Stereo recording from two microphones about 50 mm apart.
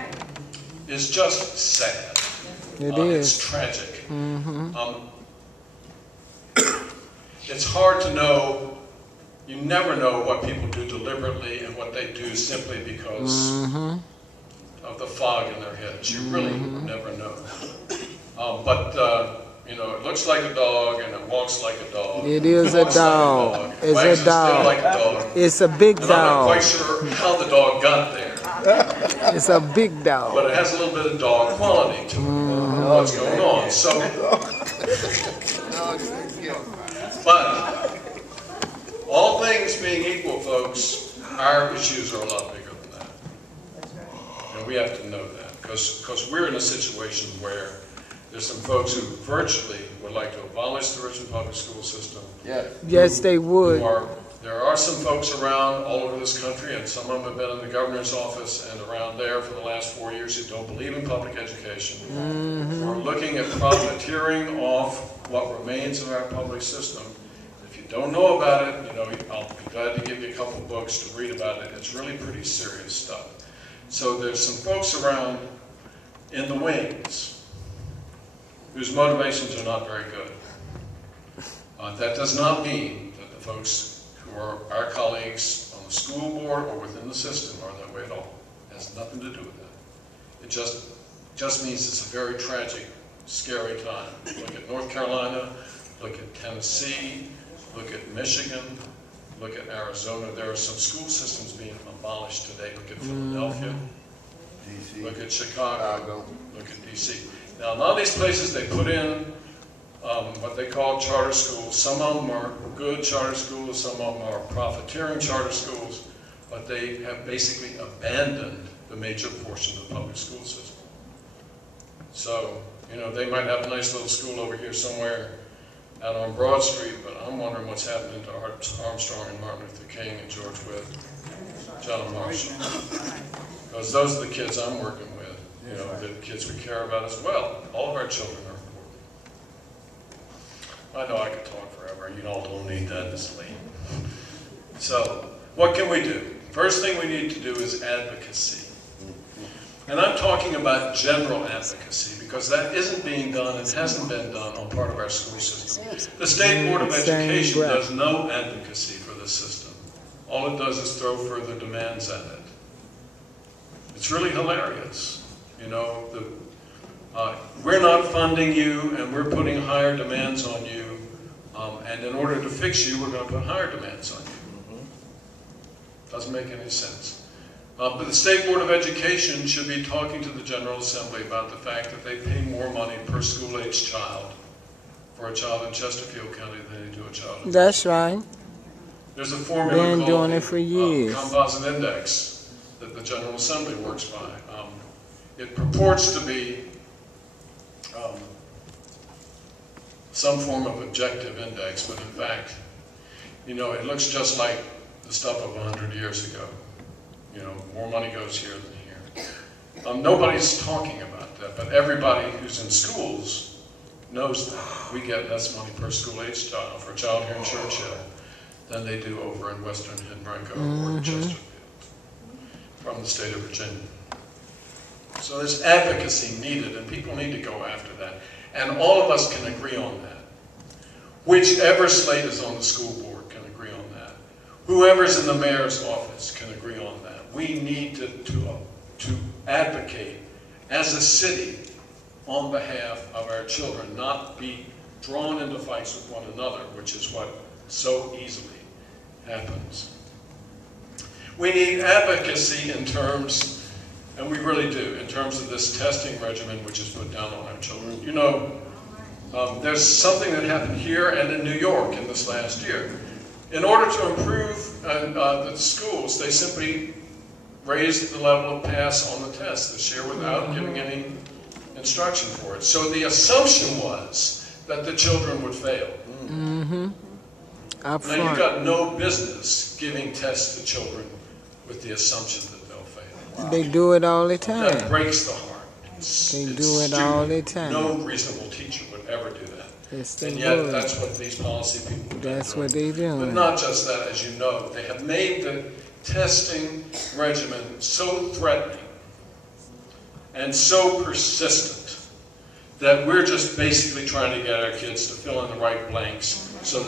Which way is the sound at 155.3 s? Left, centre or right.
Left.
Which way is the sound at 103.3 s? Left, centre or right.
Centre.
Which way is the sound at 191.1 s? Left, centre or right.
Centre.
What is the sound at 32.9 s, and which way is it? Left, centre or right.
A man's voice, centre.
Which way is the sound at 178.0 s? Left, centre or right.
Centre.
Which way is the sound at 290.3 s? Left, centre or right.
Centre.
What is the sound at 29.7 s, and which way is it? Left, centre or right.
Speech, left.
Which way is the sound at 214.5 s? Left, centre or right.
Centre.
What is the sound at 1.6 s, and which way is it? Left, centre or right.
A man's voice, centre.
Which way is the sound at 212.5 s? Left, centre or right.
Centre.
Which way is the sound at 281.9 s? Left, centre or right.
Centre.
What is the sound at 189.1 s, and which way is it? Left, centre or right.
A man's voice, centre.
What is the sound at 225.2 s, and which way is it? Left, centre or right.
A man's voice, centre.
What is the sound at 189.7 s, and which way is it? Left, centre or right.
Speech, left.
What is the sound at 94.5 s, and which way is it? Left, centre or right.
A man's voice, centre.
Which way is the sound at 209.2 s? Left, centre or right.
Right.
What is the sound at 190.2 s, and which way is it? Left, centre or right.
Speech, left.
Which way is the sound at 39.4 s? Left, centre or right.
Centre.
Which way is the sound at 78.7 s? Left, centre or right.
Centre.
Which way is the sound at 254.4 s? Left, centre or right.
Centre.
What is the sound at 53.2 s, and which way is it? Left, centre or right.
Speech, left.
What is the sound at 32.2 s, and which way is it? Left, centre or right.
Mantra, left.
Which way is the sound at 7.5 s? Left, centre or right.
Centre.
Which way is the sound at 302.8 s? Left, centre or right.
Centre.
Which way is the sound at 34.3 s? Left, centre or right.
Left.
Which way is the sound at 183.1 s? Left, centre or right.
Centre.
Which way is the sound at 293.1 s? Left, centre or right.
Centre.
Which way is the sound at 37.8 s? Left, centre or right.
Left.